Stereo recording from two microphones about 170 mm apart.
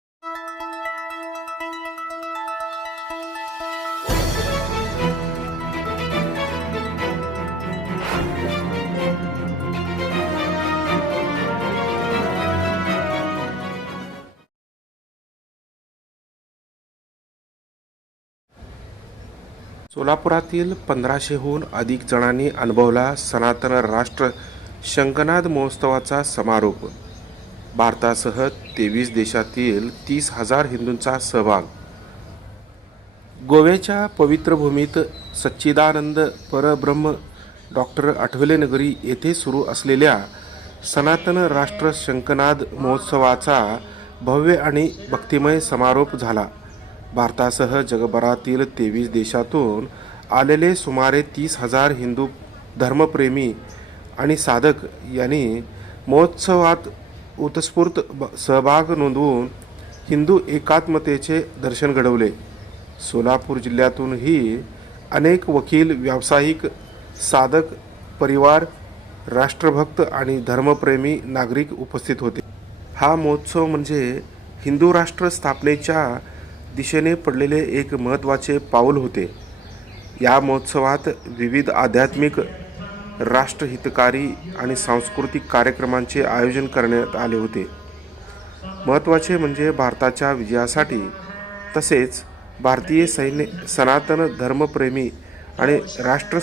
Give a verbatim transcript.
सोलापुरातील पंधराशेहून अधिक जणांनी अनुभवला सनातन राष्ट्र शंखनाद महोत्सवाचा समारोप. भारतासह तेवीस देशातील तीस हजार हिंदूंचा सहभाग. गोव्याच्या पवित्र भूमीत सच्चिदानंद परब्रह्म डॉक्टर आठवले नगरी येथे सुरू असलेल्या सनातन राष्ट्र शंखनाद महोत्सवाचा भव्य आणि भक्तिमय समारोप झाला. भारतासह जगभरातील तेवीस देशातून आलेले सुमारे तीस हजार हिंदू धर्मप्रेमी आणि साधक यांनी महोत्सवात उत्स्फूर्त सहभाग नोंदवून हिंदू एकात्मतेचे दर्शन घडवले. सोलापूर जिल्ह्यातूनही अनेक वकील, व्यावसायिक, साधक, परिवार, राष्ट्रभक्त आणि धर्मप्रेमी नागरिक उपस्थित होते. हा महोत्सव म्हणजे हिंदू राष्ट्र स्थापनेच्या दिशेने पडलेले एक महत्त्वाचे पाऊल होते. या महोत्सवात विविध आध्यात्मिक, राष्ट्रहितकारी आणि सांस्कृतिक कार्यक्रमांचे आयोजन करण्यात आले होते. महत्त्वाचे म्हणजे भारताच्या विजयासाठी तसेच भारतीय सैन्य, सनातन धर्मप्रेमी आणि राष्ट्र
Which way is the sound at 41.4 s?
25° right (ahead or behind).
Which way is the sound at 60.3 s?
25° right (ahead or behind).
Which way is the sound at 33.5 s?
35° right (ahead or behind).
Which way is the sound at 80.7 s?
15° right (ahead or behind).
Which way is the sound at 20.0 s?
25° right (ahead or behind).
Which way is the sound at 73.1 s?
5° right (ahead or behind).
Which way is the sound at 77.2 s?
15° right (ahead or behind).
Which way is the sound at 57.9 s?
25° right (ahead or behind).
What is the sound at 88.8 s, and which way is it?
Speech, 15° right (ahead or behind).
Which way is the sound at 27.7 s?
20° right (ahead or behind).